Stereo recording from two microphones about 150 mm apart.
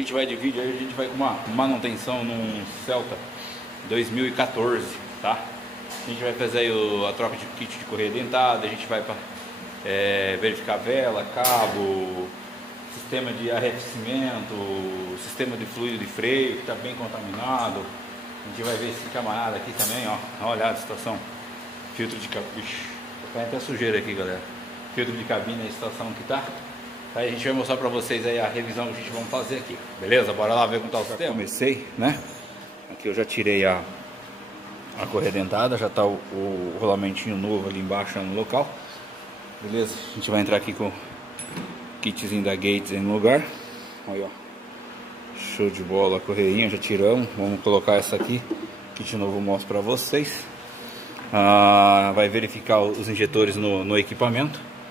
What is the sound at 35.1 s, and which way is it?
Speech, 10° right (ahead or behind).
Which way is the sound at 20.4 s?
Centre (ahead or behind).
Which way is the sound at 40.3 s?
10° right (ahead or behind).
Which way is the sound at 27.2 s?
Centre (ahead or behind).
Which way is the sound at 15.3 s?
5° right (ahead or behind).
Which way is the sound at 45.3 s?
20° right (ahead or behind).